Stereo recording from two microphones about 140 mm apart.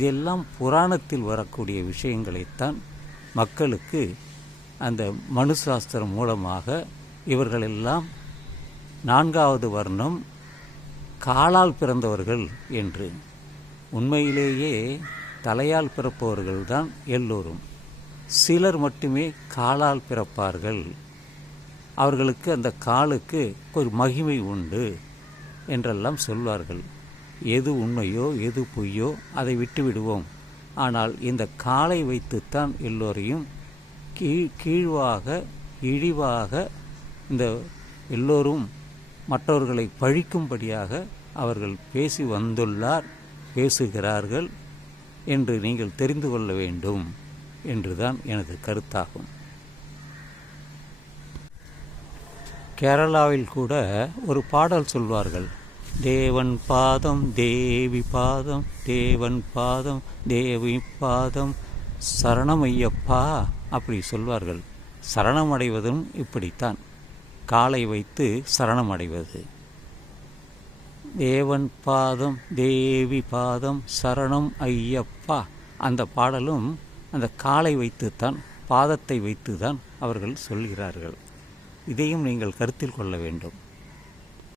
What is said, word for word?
இதெல்லாம் புராணத்தில் வரக்கூடிய விஷயங்களைத்தான் மக்களுக்கு அந்த மனு சாஸ்திரம் மூலமாக இவர்களெல்லாம் நான்காவது வர்ணம் காலால் பிறந்தவர்கள் என்று. உண்மையிலேயே தலையால் பிறப்பவர்கள்தான் எல்லோரும். சிலர் மட்டுமே காலால் பிறப்பார்கள். அவர்களுக்கு அந்த காலுக்கு ஒரு மகிமை உண்டு என்றெல்லாம் சொல்வார்கள். எது உண்மையோ எது பொய்யோ அதை விட்டு விடுவோம். ஆனால் இந்த காலை வைத்துத்தான் எல்லோரையும் கீழ் கீழ்வாக இழிவாக இந்த எல்லோரும் மற்றவர்களை பழிக்கும்படியாக அவர்கள் பேசி வந்துள்ளார், பேசுகிறார்கள் என்று நீங்கள் தெரிந்து கொள்ள வேண்டும் என்றுதான் எனது கருத்தாகும். கேரளாவில் கூட ஒரு பாடல் சொல்வார்கள். தேவன் பாதம் தேவி பாதம், தேவன் பாதம் தேவி பாதம், சரணமையப்பா அப்படி சொல்வார்கள். சரணமடைவதும் இப்படித்தான், காலை வைத்து சரணமடைவது. தேவன் பாதம் தேவி பாதம் சரணம் ஐயப்பா, அந்த பாடலும் அந்த காலை வைத்துத்தான், பாதத்தை வைத்து தான் அவர்கள் சொல்கிறார்கள். இதையும் நீங்கள் கருத்தில் கொள்ள வேண்டும்.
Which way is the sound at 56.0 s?
5° left (ahead or behind).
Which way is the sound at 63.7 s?
Centre (ahead or behind).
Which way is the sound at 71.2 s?
5° left (ahead or behind).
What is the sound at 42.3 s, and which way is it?
A man's voice, 10° left (ahead or behind).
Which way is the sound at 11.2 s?
20° left (ahead or behind).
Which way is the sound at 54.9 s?
10° left (ahead or behind).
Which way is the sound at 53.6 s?
5° left (ahead or behind).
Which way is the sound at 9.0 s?
15° left (ahead or behind).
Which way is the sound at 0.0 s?
20° left (ahead or behind).